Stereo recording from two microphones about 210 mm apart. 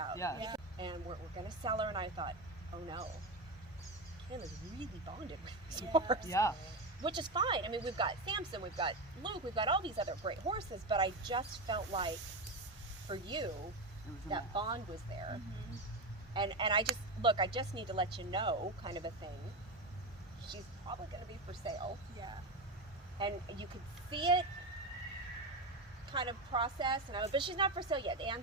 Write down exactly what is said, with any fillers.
Yeah. yeah. And we're, we're going to sell her, and I thought, oh no, Kim is really bonded with this yeah. horse. Yeah. Which is fine. I mean, we've got Samson, we've got Luke, we've got all these other great horses, but I just felt like for you, that bond was there. Mm-hmm. And and I just, look, I just need to let you know, kind of a thing. She's probably going to be for sale. Yeah. And you could see it kind of process, and I, but she's not for sale yet. Anne's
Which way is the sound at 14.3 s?
25° right (ahead or behind).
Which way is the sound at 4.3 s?
25° right (ahead or behind).